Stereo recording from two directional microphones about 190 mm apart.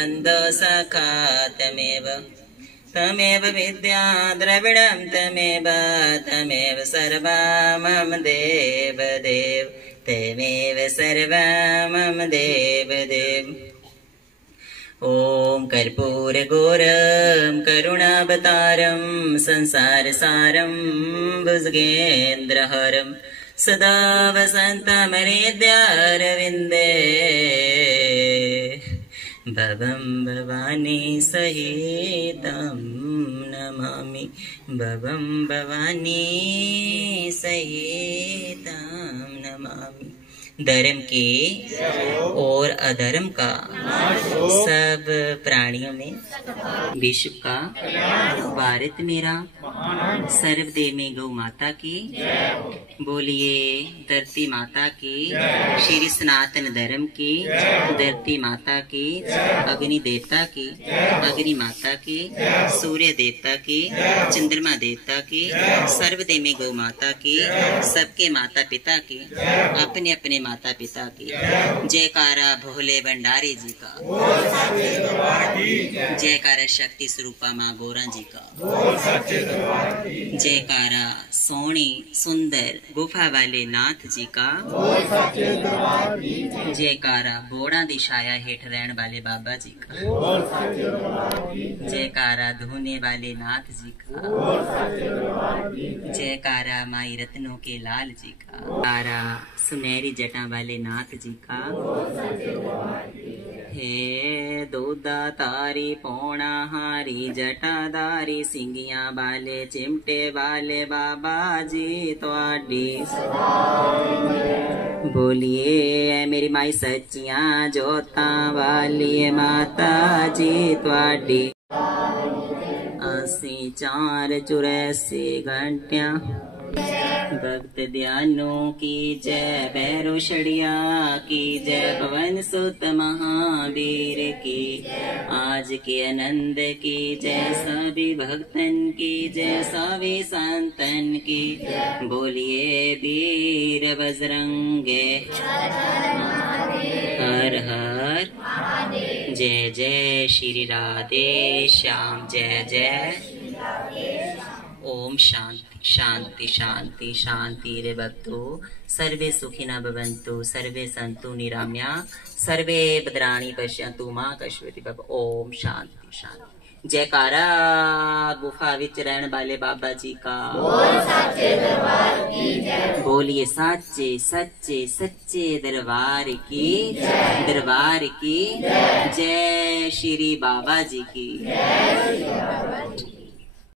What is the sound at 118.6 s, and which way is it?
Mantra, 25° right (ahead or behind).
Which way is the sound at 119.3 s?
70° left (ahead or behind).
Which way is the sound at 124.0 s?
70° left (ahead or behind).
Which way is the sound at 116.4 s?
70° left (ahead or behind).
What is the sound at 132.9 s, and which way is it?
Mantra, 30° right (ahead or behind).